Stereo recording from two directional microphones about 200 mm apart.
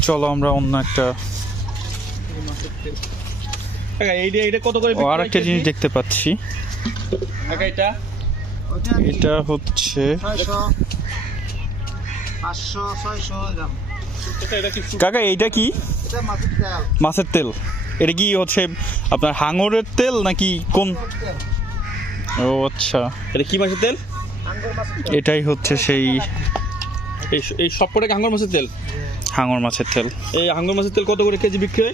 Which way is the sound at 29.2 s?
5° left (ahead or behind).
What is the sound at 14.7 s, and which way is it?
Speech, 10° left (ahead or behind).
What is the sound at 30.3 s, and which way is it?
Speech, 55° left (ahead or behind).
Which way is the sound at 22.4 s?
5° left (ahead or behind).